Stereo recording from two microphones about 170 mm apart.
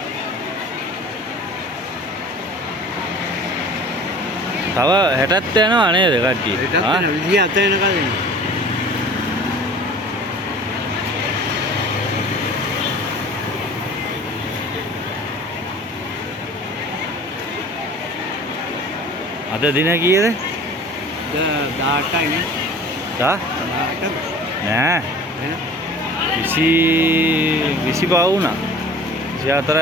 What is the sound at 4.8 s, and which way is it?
Speech, 25° right (ahead or behind).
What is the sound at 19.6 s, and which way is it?
Speech, 10° right (ahead or behind).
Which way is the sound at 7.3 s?
90° right.